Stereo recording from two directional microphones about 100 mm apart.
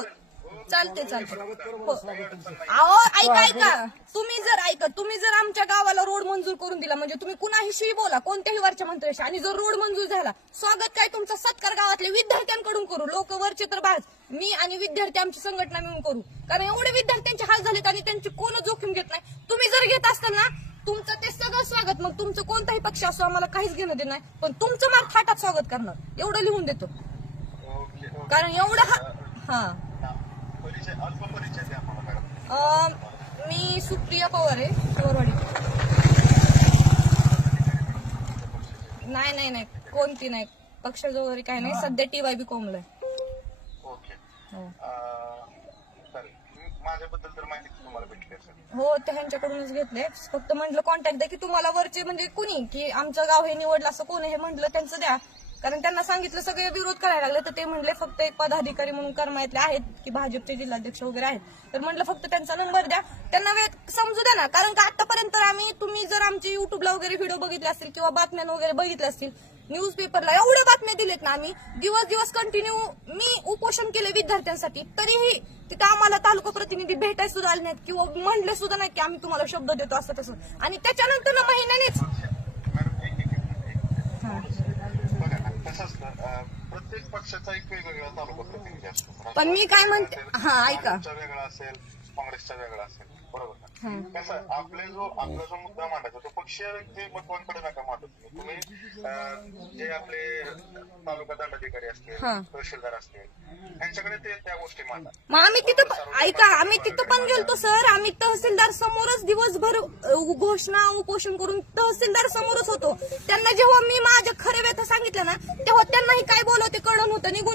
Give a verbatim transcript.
चालते चालते हो. अहो ऐका ऐका तुम्ही जर ऐका तुम्ही जर आमच्या गावाला रोड मंजूर करून दिला म्हणजे तुम्ही कुणाशी बोला कोणत्याही वरच्या मंत्र्याशी आणि जर रोड मंजूर झाला स्वागत काय तुमचा सत्कार गावातल्या विद्यार्थ्यांकडून करू. लोक वरचे तर बाज मी आणि विद्यार्थी आमची संघटना मिळून करू कारण एवढे विद्यार्थ्यांचे हाल झालेत आणि त्यांची कोण जोखीम घेत नाही. तुम्ही जर घेत असताल ना तुमचं ते सगळं स्वागत मग तुमचं कोणताही पक्ष असो आम्हाला काहीच घेणं देत नाही पण तुमचं मार थाटात स्वागत करणार एवढं लिहून देतो कारण एवढं हा. मी सुप्रिया पवार आहे शिवरवाडी. नाही नाही नाही कोणती नाही पक्षाचं वगैरे काय नाही सध्या टीवाय बी कोंबलाय. हो त्यांच्याकडूनच घेतले फक्त म्हटलं कॉन्टॅक्ट द्या की तुम्हाला वरचे म्हणजे कुणी की आमचं गाव हे निवडलं असं कोण हे म्हटलं त्यांचं द्या कारण त्यांना सांगितलं सगळे विरोध करायला लागले तर ते म्हणले फक्त एक पदाधिकारी म्हणून कर्मायतले आहेत की भाजपचे जिल्हाध्यक्ष वगैरे आहेत तर म्हटलं फक्त त्यांचा नंबर द्या त्यांना वेळ समजू द्या ना कारण का आतापर्यंत आम्ही तुम्ही जर आमचे युट्यूबला वगैरे व्हिडिओ बघितले असतील किंवा बातम्या वगैरे बघितल्या असतील न्यूज पेपरला एवढ्या बातम्या दिलेत ना आम्ही दिवस दिवस कंटिन्यू मी उपोषण केले विद्यार्थ्यांसाठी तरीही तिथं आम्हाला तालुका प्रतिनिधी भेटायला सुद्धा आले नाहीत किंवा म्हणले सुद्धा नाही की आम्ही तुम्हाला शब्द देतो असं तसं आणि त्याच्यानंतर महिन्यानेच प्रत्येक पक्षाचा एक वेगवेगळा तालुका प्रतिनिधी असतो पण मी काय म्हणते हा ऐका वेगळा असेल काँग्रेसचा वेगळा असेल बरोबर कसं आपले जो आपला जो मुद्दा मांडायचा तो पक्षीय व्यक्तिमत्वांकडे नका मांडत तुम्ही जे आपले तालुका दंडाधिकारी असतील तहसीलदार असतील त्यांच्याकडे ते त्या गोष्टी मांडा. मग आम्ही तिथं ऐका आम्ही तिथं पण गेलतो सर आम्ही तहसीलदार समोरच दिवसभर घोषणा उपोषण करून तहसीलदार समोरच होतो त्यांना जेव्हा मी माझ्या खऱ्या व्यथा सांगितलं ना तेव्हा त्यांनाही काय बोलवते कळण होतं निघून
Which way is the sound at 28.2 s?
30° right (ahead or behind).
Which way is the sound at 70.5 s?
25° right (ahead or behind).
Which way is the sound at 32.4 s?
30° right (ahead or behind).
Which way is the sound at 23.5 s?
30° right (ahead or behind).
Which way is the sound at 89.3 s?
25° right (ahead or behind).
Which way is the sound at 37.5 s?
5° right (ahead or behind).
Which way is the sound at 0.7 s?
30° right (ahead or behind).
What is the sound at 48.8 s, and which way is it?
A woman's voice, 25° right (ahead or behind).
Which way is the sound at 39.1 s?
30° right (ahead or behind).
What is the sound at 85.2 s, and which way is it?
Vehicle, centre (ahead or behind).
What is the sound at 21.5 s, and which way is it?
A woman's voice, 40° right (ahead or behind).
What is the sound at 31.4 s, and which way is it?
Speech, centre (ahead or behind).